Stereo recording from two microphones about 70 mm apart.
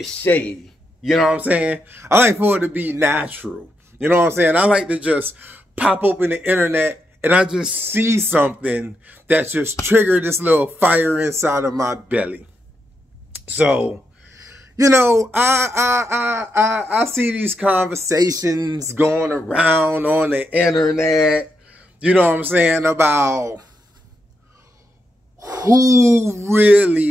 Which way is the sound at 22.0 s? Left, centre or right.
Right.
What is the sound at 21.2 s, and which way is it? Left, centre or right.
Speech, centre.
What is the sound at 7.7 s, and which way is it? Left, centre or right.
Speech, right.